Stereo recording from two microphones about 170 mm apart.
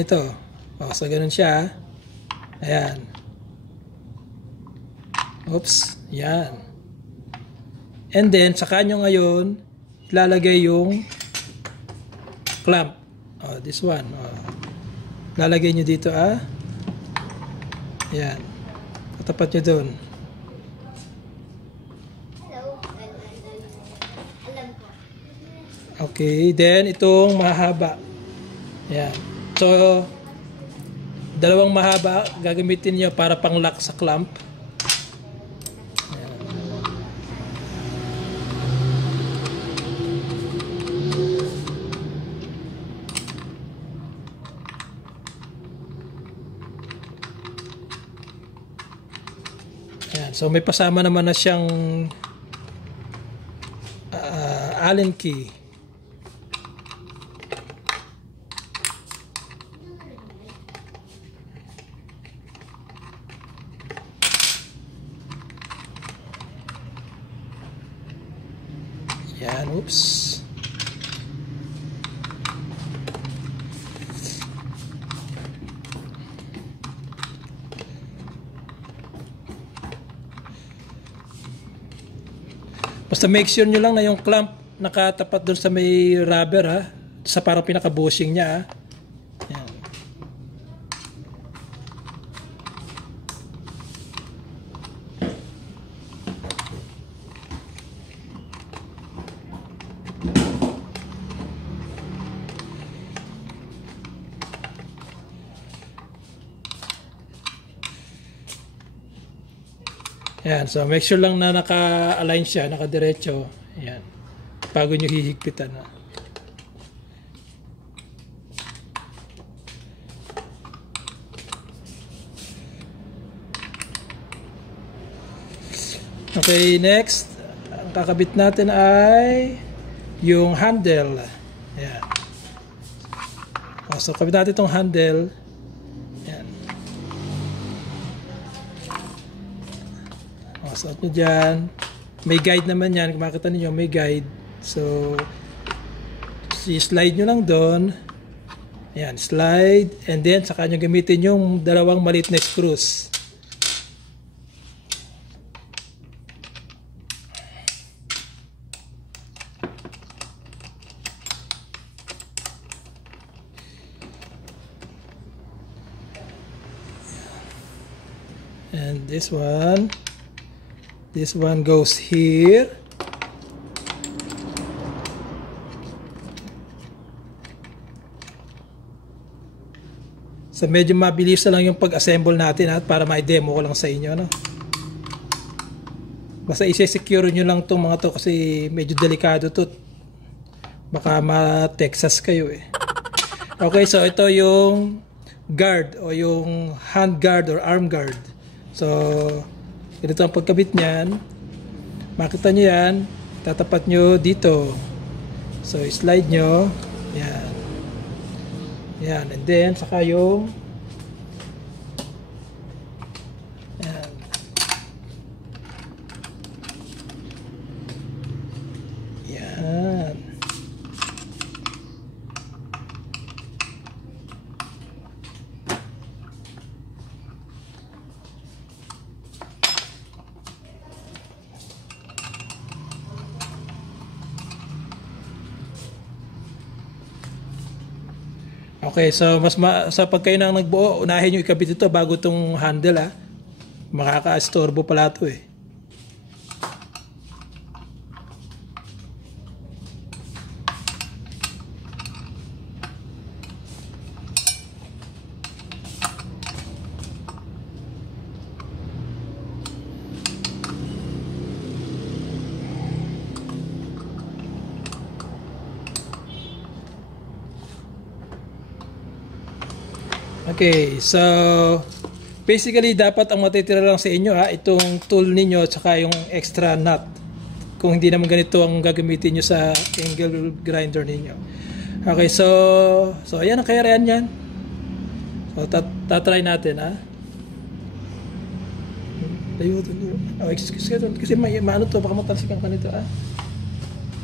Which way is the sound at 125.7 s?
70° left (ahead or behind).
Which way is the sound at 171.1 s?
70° left (ahead or behind).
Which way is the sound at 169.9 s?
Centre (ahead or behind).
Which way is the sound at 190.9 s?
70° left (ahead or behind).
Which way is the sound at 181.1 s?
70° left (ahead or behind).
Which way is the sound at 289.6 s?
70° left (ahead or behind).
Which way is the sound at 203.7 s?
65° left (ahead or behind).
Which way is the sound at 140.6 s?
70° left (ahead or behind).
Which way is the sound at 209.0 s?
70° left (ahead or behind).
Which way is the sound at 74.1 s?
70° left (ahead or behind).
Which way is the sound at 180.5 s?
70° left (ahead or behind).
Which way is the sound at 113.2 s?
55° left (ahead or behind).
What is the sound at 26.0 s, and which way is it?
Speech, 70° left (ahead or behind).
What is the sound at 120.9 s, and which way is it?
Computer keyboard, centre (ahead or behind).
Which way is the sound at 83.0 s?
70° left (ahead or behind).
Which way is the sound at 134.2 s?
70° left (ahead or behind).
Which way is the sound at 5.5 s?
70° left (ahead or behind).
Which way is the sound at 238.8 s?
65° left (ahead or behind).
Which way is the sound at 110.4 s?
70° left (ahead or behind).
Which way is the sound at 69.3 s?
70° left (ahead or behind).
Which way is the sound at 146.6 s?
70° left (ahead or behind).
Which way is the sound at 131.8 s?
70° left (ahead or behind).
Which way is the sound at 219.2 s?
65° left (ahead or behind).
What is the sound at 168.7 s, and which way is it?
Speech, 70° left (ahead or behind).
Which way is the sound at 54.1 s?
70° left (ahead or behind).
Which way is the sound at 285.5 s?
65° left (ahead or behind).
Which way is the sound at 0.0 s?
70° left (ahead or behind).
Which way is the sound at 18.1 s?
75° left (ahead or behind).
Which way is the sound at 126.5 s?
70° left (ahead or behind).